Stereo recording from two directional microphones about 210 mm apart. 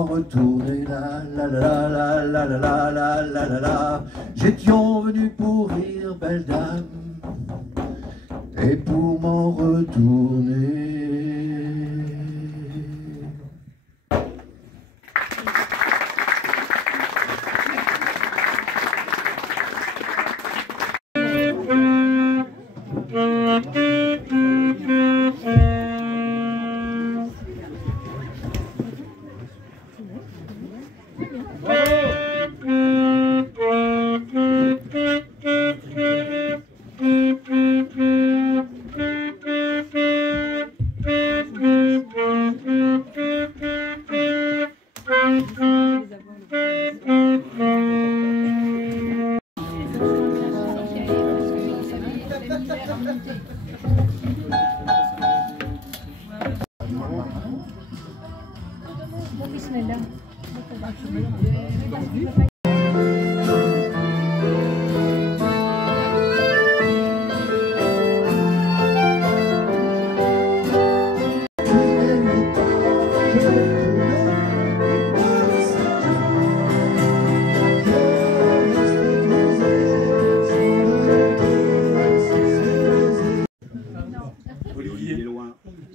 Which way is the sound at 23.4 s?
10° right (ahead or behind).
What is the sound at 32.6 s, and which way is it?
Clarinet, 15° right (ahead or behind).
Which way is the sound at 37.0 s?
20° right (ahead or behind).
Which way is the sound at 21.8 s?
15° right (ahead or behind).